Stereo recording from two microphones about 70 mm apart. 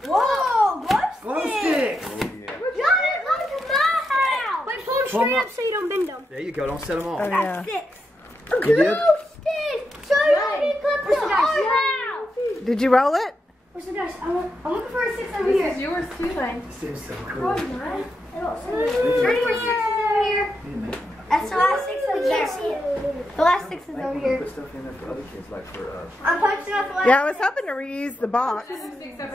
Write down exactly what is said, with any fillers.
Whoa, glow sticks! Glow sticks! Oh, yeah. John, look at my house! Wait, pull them straight up so you don't bend them. There you go, don't set them off. Oh, yeah. That's six. A glow stick! So you can come to our house! Did you roll it? Where's the dice? I'm, I'm looking for a six over this here. This is yours too, then. This is so cool. Oh, nice. Thirty more sixes over here. That's the last six over here. The last six is over here. Put stuff in there for other kids, like for uh. I'm punching out the last. Yeah, I was hoping to reuse the box.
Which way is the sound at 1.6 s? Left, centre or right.
Centre.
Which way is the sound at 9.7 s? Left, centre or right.
Centre.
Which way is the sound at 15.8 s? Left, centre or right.
Left.